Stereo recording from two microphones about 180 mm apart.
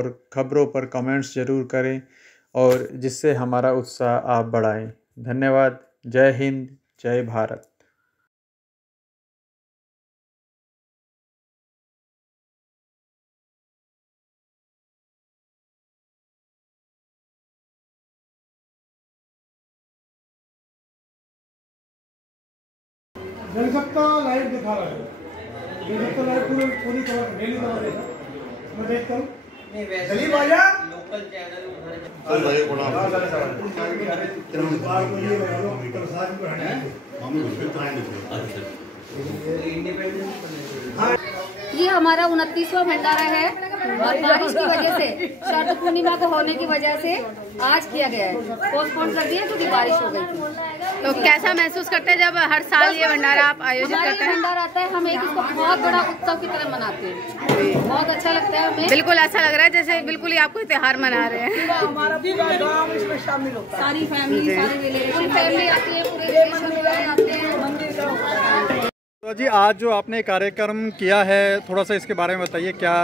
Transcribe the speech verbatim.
और खबरों पर कमेंट्स ज़रूर करें और जिससे हमारा उत्साह आप बढ़ाएं। धन्यवाद। जय हिंद, जय भारत। जनसत्ता लाइव दिखा रहा है, जनसत्ता लाइव पूरी पूरी तरह डेली दवा देगा। मैं देखता हूँ नहीं वैसे गली वाला लोकल चैनल उधर लाइव बड़ा बार को ये लगा लो प्रसाद को हटाए हम उसमें ट्राई देते। अच्छा इंडिपेंडेंस हां ये हमारा उनतीसवां भंडारा है और बारिश की वजह से शरद पूर्णिमा को होने की वजह से आज किया गया है, पोस्टपोन कर दिया क्योंकि बारिश हो गई थी। तो कैसा महसूस करते हैं जब हर साल ये भंडारा आप आयोजित करते हैं? भंडारा आता है, हम एक इसको बहुत बड़ा उत्सव की तरह मनाते हैं, बहुत अच्छा लगता है हमें। बिल्कुल ऐसा लग रहा है जैसे बिल्कुल ही आप कोई त्योहार मना रहे हैं। हमारा पूरा गांव इसमें शामिल होता है, सारी फैमिली सारी रिलेशन फैमिली आती है, पूरे रिलेशन आते हैं मंदिर का। तो जी आज जो आपने कार्यक्रम किया है थोड़ा सा इसके बारे में बताइए, क्या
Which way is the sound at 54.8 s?
5° left (ahead or behind).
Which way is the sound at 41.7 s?
5° right (ahead or behind).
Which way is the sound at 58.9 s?
5° left (ahead or behind).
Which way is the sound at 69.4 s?
10° left (ahead or behind).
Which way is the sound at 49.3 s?
35° left (ahead or behind).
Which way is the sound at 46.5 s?
35° left (ahead or behind).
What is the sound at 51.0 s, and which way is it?
A woman's voice, 5° left (ahead or behind).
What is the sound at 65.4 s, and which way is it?
A woman's voice, 15° left (ahead or behind).